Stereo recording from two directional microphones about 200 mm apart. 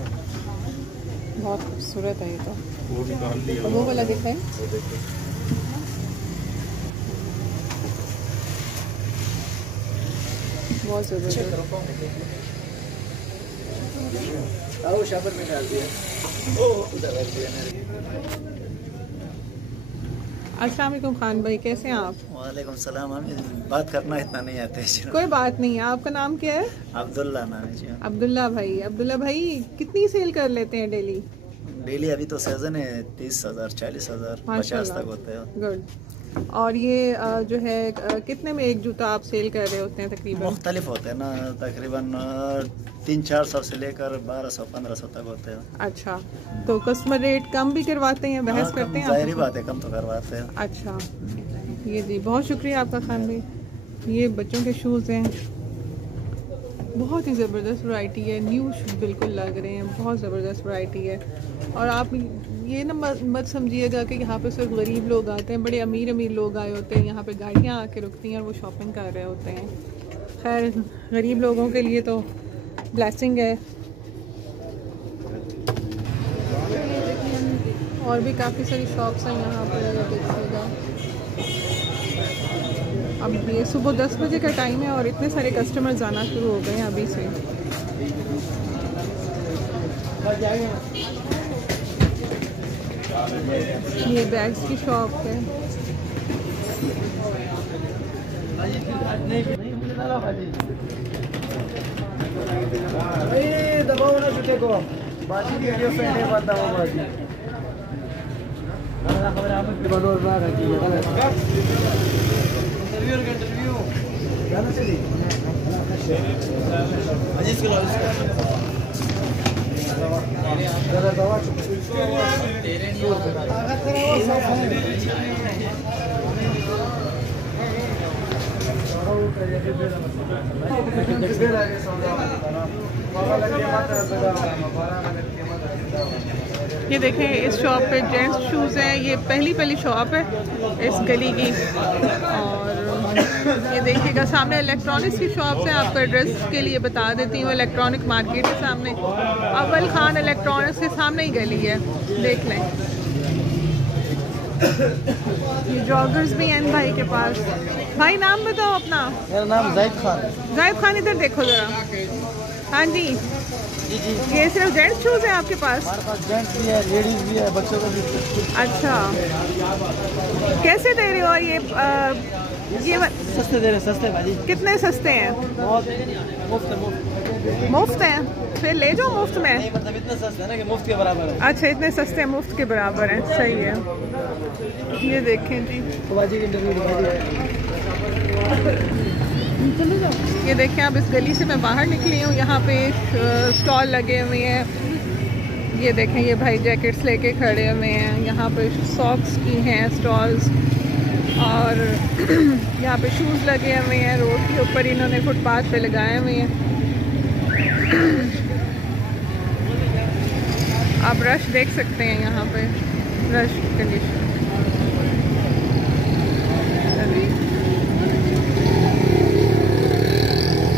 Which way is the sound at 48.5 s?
5° right (ahead or behind).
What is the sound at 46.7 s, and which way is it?
A woman's voice, 15° right (ahead or behind).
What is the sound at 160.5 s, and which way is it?
Speech, 10° right (ahead or behind).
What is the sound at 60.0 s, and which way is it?
Speech, 5° right (ahead or behind).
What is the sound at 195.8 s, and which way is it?
Speech, 5° left (ahead or behind).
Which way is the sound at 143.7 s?
10° right (ahead or behind).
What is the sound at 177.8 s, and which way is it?
Speech, 15° right (ahead or behind).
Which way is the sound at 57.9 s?
Centre (ahead or behind).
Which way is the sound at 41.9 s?
Centre (ahead or behind).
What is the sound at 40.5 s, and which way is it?
A man's voice, 5° right (ahead or behind).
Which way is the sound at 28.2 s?
20° right (ahead or behind).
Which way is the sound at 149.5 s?
5° right (ahead or behind).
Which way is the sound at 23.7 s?
5° right (ahead or behind).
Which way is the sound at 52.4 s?
5° right (ahead or behind).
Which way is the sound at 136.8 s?
5° right (ahead or behind).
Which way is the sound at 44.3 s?
5° right (ahead or behind).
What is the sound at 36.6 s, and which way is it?
Speech, 15° right (ahead or behind).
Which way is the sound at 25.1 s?
20° right (ahead or behind).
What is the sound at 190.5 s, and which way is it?
Speech, 5° right (ahead or behind).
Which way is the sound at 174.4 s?
15° right (ahead or behind).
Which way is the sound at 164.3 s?
10° right (ahead or behind).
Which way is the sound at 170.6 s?
10° right (ahead or behind).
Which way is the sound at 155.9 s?
10° right (ahead or behind).